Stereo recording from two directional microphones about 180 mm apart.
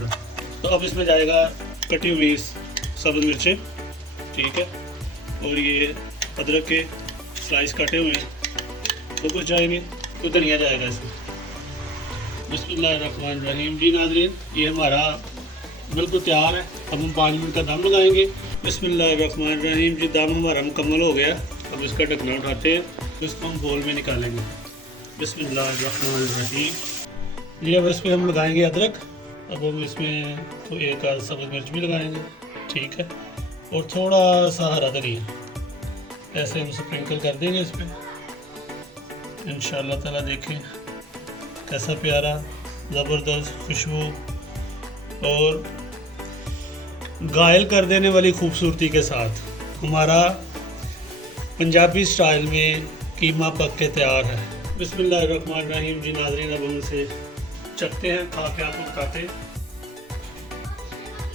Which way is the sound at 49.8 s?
40° left (ahead or behind).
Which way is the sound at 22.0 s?
80° left.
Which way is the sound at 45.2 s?
40° left (ahead or behind).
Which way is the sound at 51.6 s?
45° left (ahead or behind).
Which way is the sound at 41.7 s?
40° left (ahead or behind).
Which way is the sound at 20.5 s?
65° left (ahead or behind).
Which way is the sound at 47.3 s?
45° left (ahead or behind).